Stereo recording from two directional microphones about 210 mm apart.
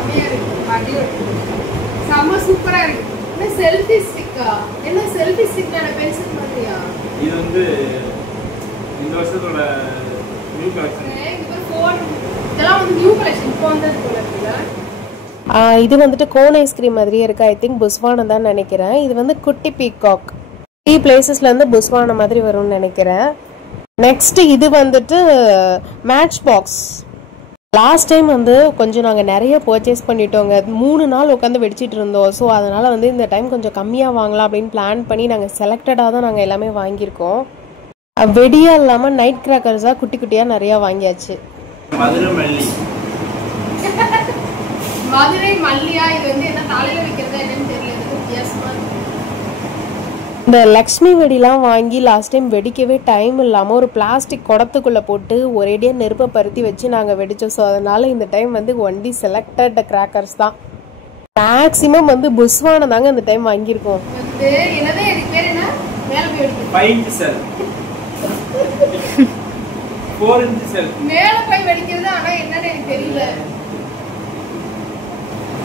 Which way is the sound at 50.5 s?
35° left (ahead or behind).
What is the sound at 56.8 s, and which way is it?
A woman's voice, 30° left (ahead or behind).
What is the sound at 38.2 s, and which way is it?
A woman's voice, 35° left (ahead or behind).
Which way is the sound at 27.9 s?
30° left (ahead or behind).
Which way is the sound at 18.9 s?
30° left (ahead or behind).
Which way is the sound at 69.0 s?
10° right (ahead or behind).